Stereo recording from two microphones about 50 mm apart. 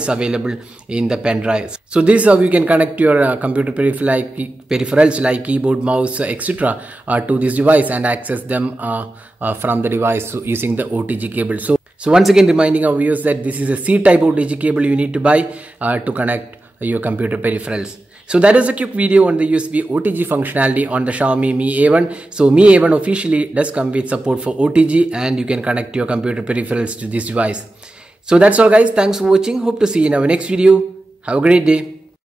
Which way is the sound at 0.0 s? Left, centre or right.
Centre.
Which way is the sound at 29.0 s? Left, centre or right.
Centre.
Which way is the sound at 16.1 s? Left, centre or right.
Right.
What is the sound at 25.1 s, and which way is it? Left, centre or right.
Speech, centre.